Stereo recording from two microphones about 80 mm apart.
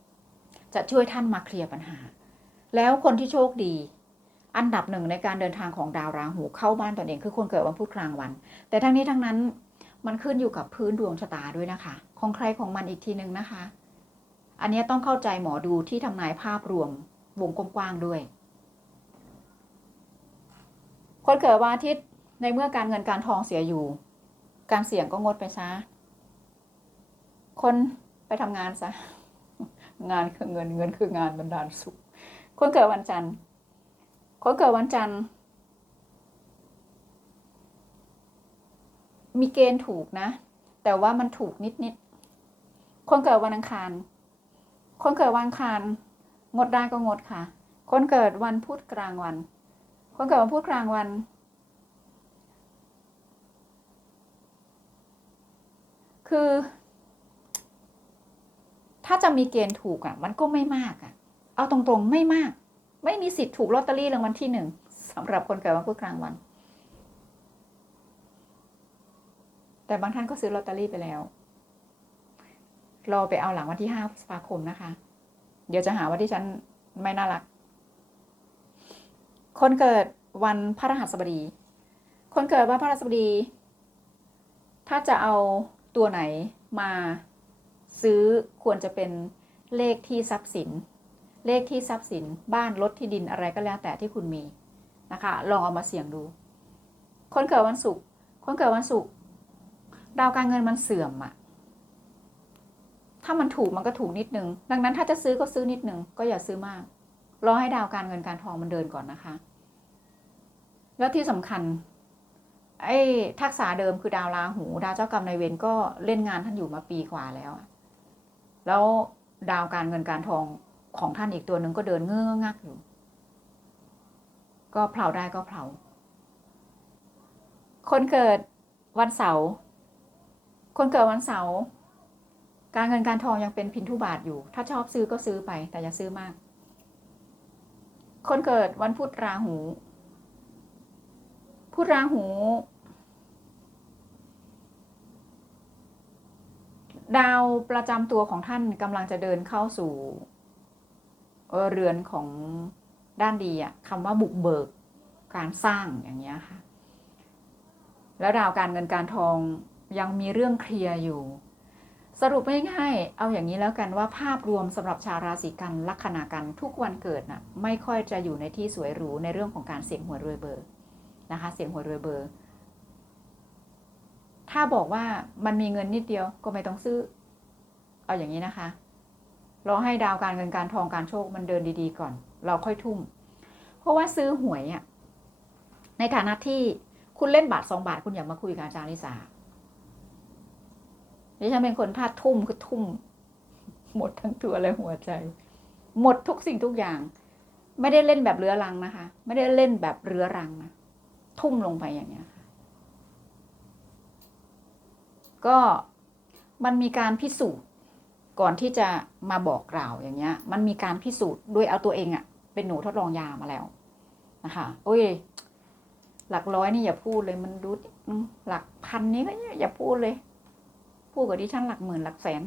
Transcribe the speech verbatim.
จะช่วยท่านมาเคลียร์ปัญหาแล้วคนที่โชคดีอันดับหนึ่งในการเดินทางของดาวราหูเข้าบ้านตนเองคือคนเกิดวันพุธกลางวันแต่ทั้งนี้ทั้งนั้นมันขึ้นอยู่กับพื้นดวงชะตาด้วยนะคะของใครของมันอีกทีนึงนะคะอันนี้ต้องเข้าใจหมอดูที่ทำนายภาพรวมวงกว้างๆด้วยคนเกิดวันอาทิตย์ในเมื่อการเงินการทองเสียอยู่การเสี่ยงก็งดไปซะคนไปทำงานซะงานคือเงินเงินคืองานบันดาลสุขคนเกิดวันจันทร์คนเกิดวันจันทร์มีเกณฑ์ถูกนะแต่ว่ามันถูกนิดๆคนเกิดวันอังคารคนเกิดวันอังคารงดได้ก็งดค่ะคนเกิดวันพุธกลางวันคนเกิดวันพุธกลางวันคือถ้าจะมีเกณฑ์ถูกอ่ะมันก็ไม่มากอ่ะเอาตรงๆไม่มากไม่มีสิทธิ์ถูกลอตเตอรี่รางวัลที่หนึ่งสำหรับคนเกิดวันพุธกลางวันแต่บางท่านก็ซื้อลอตเตอรี่ไปแล้วรอไปเอาหลังวันที่ห้าพฤษภาคมนะคะเดี๋ยวจะหาว่าที่ฉันไม่น่ารักคนเกิดวันพฤหัสบดีคนเกิดวันพฤหัสบดีถ้าจะเอาตัวไหนมาซื้อควรจะเป็นเลขที่ทรัพย์สินเลขที่ทรัพย์สินบ้านรถที่ดินอะไรก็แล้วแต่ที่คุณมีนะคะลองเอามาเสี่ยงดูคนเกิดวันศุกร์คนเกิดวันศุกร์ดาวการเงินมันเสื่อมอะถ้ามันถูกมันก็ถูกนิดนึงดังนั้นถ้าจะซื้อก็ซื้อนิดนึงก็อย่าซื้อมากรอให้ดาวการเงินการทองมันเดินก่อนนะคะแล้วที่สำคัญไอ้ทักษะเดิมคือดาวราหูดาวเจ้ากรรมนายเวรก็เล่นงานท่านอยู่มาปีกว่าแล้วแล้วดาวการเงินการทองของท่านอีกตัวหนึ่งก็เดินเงื้องักอยู่ก็เผาได้ก็เผาคนเกิดวันเสาร์คนเกิดวันเสาร์การเงินการทองยังเป็นพินทุบาทอยู่ถ้าชอบซื้อก็ซื้อไปแต่อย่าซื้อมากคนเกิดวันพุธราหูพุธราหูดาวประจำตัวของท่านกำลังจะเดินเข้าสู่เรือนของด้านดีอะคำว่าบุกเบิกการสร้างอย่างเงี้ยค่ะแล้วดาวการเงินการทองยังมีเรื่องเคลียร์อยู่สรุปง่ายๆเอาอย่างนี้แล้วกันว่าภาพรวมสำหรับชาวราศีกันลัคนากันทุกวันเกิดน่ะไม่ค่อยจะอยู่ในที่สวยหรูในเรื่องของการเสี่ยงหวยรวยเบอร์นะคะเสี่ยงหวยรวยเบอร์ถ้าบอกว่ามันมีเงินนิดเดียวก็ไม่ต้องซื้อเอาอย่างนี้นะคะรอให้ดาวการเงินการทองการโชคมันเดินดีๆก่อนเราค่อยทุ่มเพราะว่าซื้อหวยอ่ะในฐานะที่คุณเล่นบาทสองบาทคุณอย่ามาคุยกับอาจารย์ลิสาดิฉันเป็นคนถ้าทุ่มคือทุ่มหมดทั้งตัวและหัวใจหมดทุกสิ่งทุกอย่างไม่ได้เล่นแบบเรื้อรังนะคะไม่ได้เล่นแบบเรื้อรังนะทุ่มลงไปอย่างเงี้ยค่ะก็มันมีการพิสูจน์ก่อนที่จะมาบอกกล่าวอย่างเงี้ยมันมีการพิสูจน์ด้วยเอาตัวเองอะเป็นหนูทดลองยามาแล้วนะคะโอ้ยหลักร้อยนี่อย่าพูดเลยมันดูหลักพันนี้ก็อย่าพูดเลยพูดกับดิฉันหลักหมื่นหลักแสน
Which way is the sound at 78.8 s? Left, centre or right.
Centre.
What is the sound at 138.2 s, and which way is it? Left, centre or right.
A woman's voice, centre.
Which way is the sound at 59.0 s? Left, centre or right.
Centre.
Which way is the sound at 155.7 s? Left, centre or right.
Centre.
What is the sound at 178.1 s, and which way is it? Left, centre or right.
A woman's voice, centre.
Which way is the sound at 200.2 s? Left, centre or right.
Centre.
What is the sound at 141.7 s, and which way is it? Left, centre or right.
A woman's voice, centre.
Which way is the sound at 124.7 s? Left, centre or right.
Centre.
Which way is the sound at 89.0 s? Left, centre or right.
Centre.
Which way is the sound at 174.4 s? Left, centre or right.
Centre.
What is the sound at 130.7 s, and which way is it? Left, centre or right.
A woman's voice, centre.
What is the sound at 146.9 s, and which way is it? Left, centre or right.
A woman's voice, centre.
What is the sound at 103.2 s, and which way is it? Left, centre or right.
A woman's voice, centre.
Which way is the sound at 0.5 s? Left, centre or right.
Centre.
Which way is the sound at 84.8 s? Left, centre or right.
Centre.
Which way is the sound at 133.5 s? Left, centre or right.
Centre.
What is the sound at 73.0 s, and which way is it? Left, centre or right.
A woman's voice, centre.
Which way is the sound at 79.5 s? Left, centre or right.
Centre.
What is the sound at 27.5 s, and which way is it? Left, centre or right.
A woman's voice, centre.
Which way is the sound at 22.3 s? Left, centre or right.
Centre.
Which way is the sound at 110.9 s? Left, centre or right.
Centre.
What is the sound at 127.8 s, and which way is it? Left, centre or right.
A woman's voice, centre.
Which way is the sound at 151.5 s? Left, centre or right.
Centre.